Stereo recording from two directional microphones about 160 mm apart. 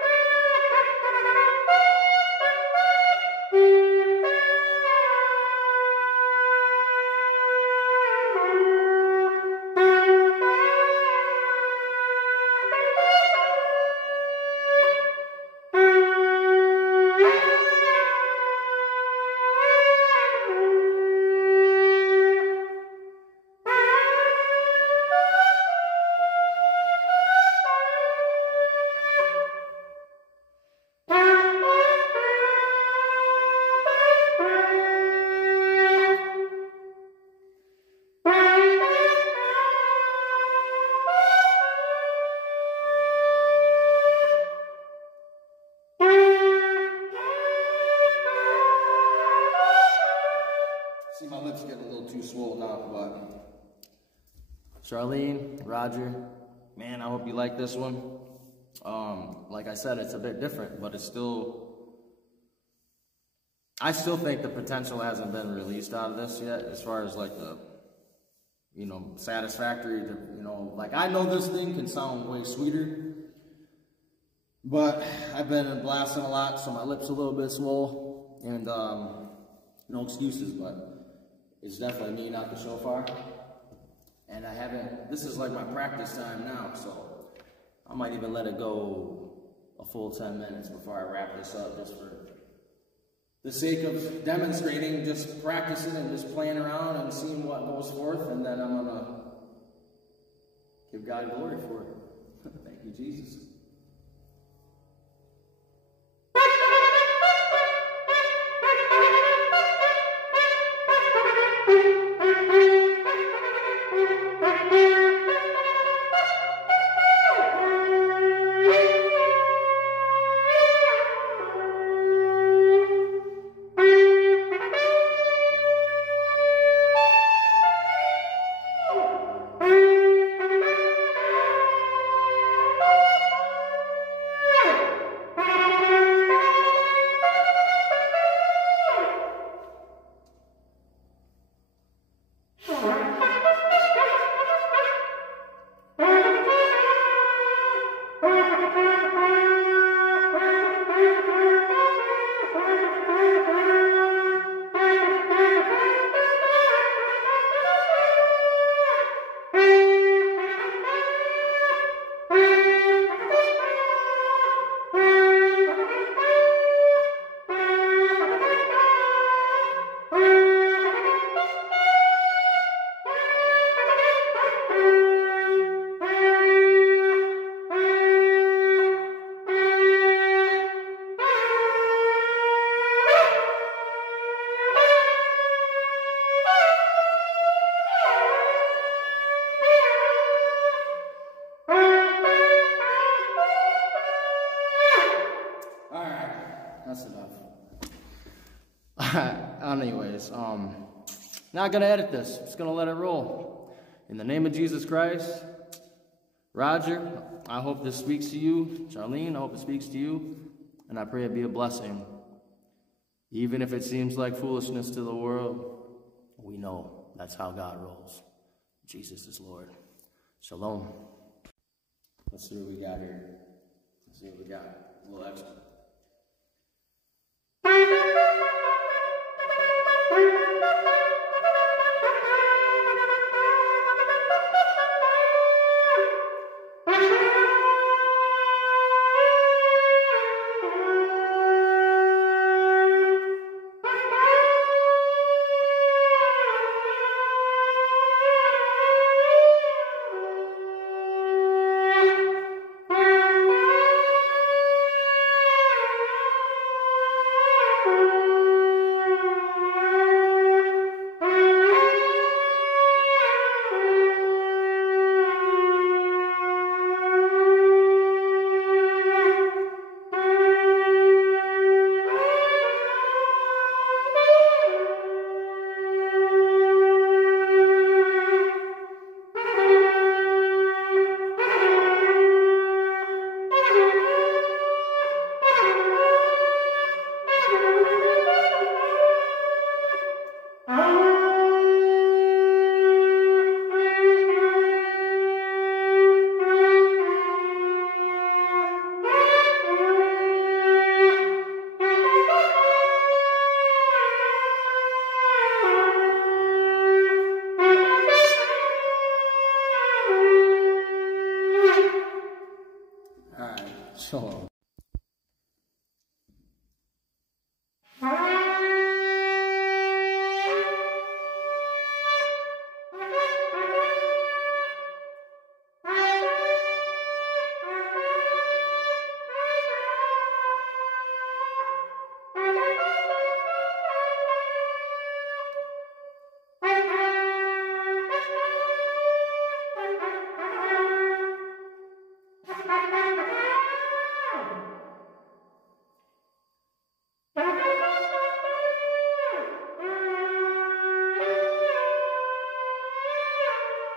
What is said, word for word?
See, my lips get a little too swollen up, but Charlene, Roger, man, I hope you like this one. Um, like I said, it's a bit different, but it's still, I still think the potential hasn't been released out of this yet, as far as like the, you know, satisfactory, to, you know, like I know this thing can sound way sweeter, but I've been blasting a lot, so my lips a little bit swole, and um, no excuses, but it's definitely me, not the shofar. And I haven't, this is like my practice time now, so I might even let it go a full ten minutes before I wrap this up, just for the sake of demonstrating, just practicing and just playing around and seeing what goes forth, and then I'm gonna give God glory for it. Thank you, Jesus. That's enough. Anyways, um, not gonna edit this. Just gonna let it roll. In the name of Jesus Christ, Roger, I hope this speaks to you. Charlene, I hope it speaks to you. And I pray it be a blessing. Even if it seems like foolishness to the world, we know that's how God rolls. Jesus is Lord. Shalom. Let's see what we got here. Let's see what we got. A little extra. So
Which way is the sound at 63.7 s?
15° left (ahead or behind).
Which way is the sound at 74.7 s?
25° left (ahead or behind).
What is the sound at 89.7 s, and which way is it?
A man's voice, 30° left (ahead or behind).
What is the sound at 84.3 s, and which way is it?
A man's voice, 20° left (ahead or behind).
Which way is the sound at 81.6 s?
30° left (ahead or behind).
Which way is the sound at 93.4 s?
20° left (ahead or behind).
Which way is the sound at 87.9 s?
25° left (ahead or behind).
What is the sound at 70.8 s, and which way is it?
A man's voice, 20° left (ahead or behind).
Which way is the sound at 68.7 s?
10° left (ahead or behind).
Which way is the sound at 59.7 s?
15° left (ahead or behind).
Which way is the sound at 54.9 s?
15° left (ahead or behind).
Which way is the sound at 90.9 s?
20° left (ahead or behind).